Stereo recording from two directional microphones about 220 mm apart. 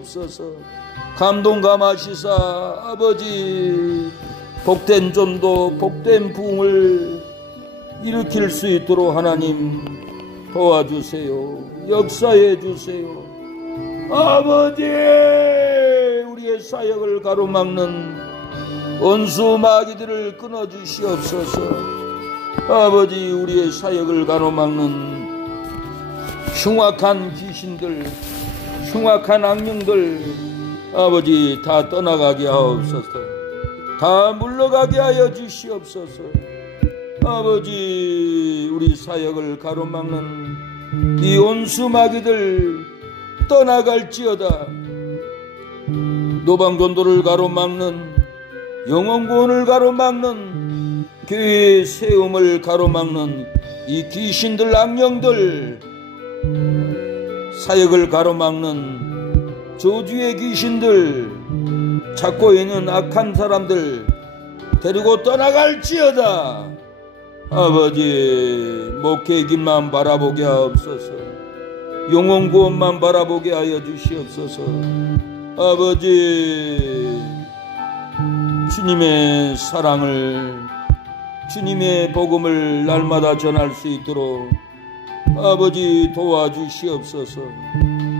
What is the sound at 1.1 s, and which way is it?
Music, 15° left (ahead or behind).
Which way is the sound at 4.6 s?
15° left (ahead or behind).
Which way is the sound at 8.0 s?
15° left (ahead or behind).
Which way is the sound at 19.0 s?
15° left (ahead or behind).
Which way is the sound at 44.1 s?
15° left (ahead or behind).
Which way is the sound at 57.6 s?
15° left (ahead or behind).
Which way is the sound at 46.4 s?
15° left (ahead or behind).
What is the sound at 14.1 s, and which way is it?
Mantra, 15° left (ahead or behind).